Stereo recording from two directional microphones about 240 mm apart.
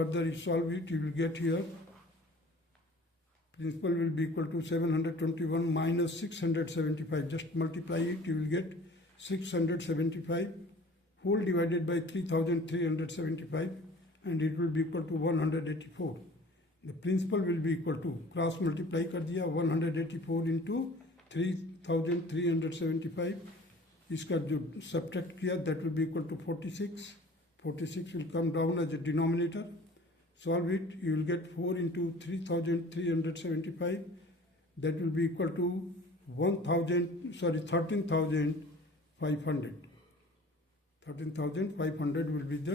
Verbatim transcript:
Further you solve it, you will get here principal will be equal to seven hundred twenty-one minus six hundred seventy-five. Just multiply it, you will get six hundred seventy-five whole divided by three thousand three hundred seventy-five, and it will be equal to one hundred eighty-four. The principal will be equal to, cross multiply कर दिया, one hundred eighty-four into three thousand three hundred seventy-five, इसका जो subtract किया that will be equal to forty-six. forty-six will come down as a denominator. Solve it, you will get four into three thousand three hundred seventy-five, that will be equal to one thousand, sorry, thirteen thousand five hundred. thirteen thousand five hundred will be the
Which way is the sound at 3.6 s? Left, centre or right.
Left.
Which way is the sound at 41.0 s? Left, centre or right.
Left.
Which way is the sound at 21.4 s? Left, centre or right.
Left.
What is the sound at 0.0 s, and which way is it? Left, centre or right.
A man's voice, left.